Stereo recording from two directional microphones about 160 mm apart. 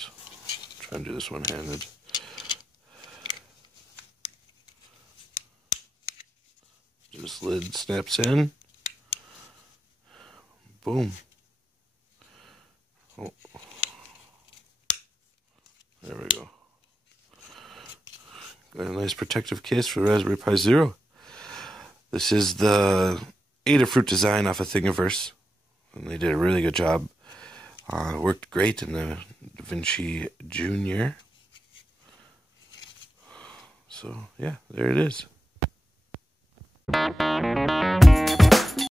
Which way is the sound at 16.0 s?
10° right (ahead or behind).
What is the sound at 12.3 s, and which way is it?
Sniff, centre (ahead or behind).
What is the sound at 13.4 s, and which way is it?
Speech, 15° right (ahead or behind).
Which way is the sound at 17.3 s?
Centre (ahead or behind).